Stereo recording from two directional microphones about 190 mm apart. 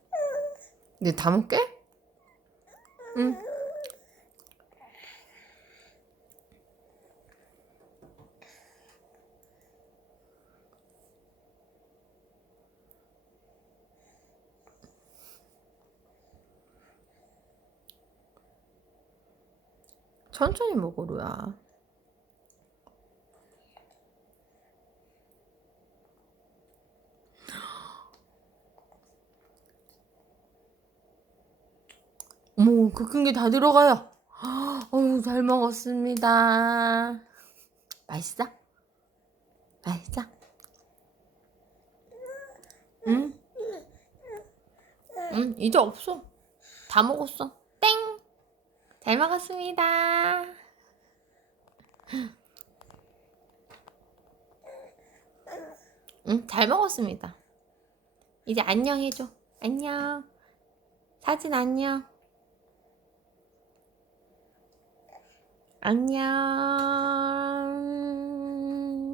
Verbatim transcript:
이제 다 먹게? 응. 천천히 먹어, 루야. 어머, 그 큰 게 다 들어가요. 어휴, 잘 먹었습니다. 맛있어? 맛있어? 응? 응, 이제 없어. 다 먹었어. 땡! 잘 먹었습니다. 응, 잘 먹었습니다. 이제 안녕 해줘. 안녕. 사진 안녕. 안녕.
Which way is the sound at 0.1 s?
10° left (ahead or behind).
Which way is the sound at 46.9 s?
30° right (ahead or behind).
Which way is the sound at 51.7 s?
30° right (ahead or behind).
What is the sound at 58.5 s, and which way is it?
A woman's voice, 30° right (ahead or behind).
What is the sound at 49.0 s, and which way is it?
Speech, 30° right (ahead or behind).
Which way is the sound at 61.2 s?
25° right (ahead or behind).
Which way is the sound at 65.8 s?
25° right (ahead or behind).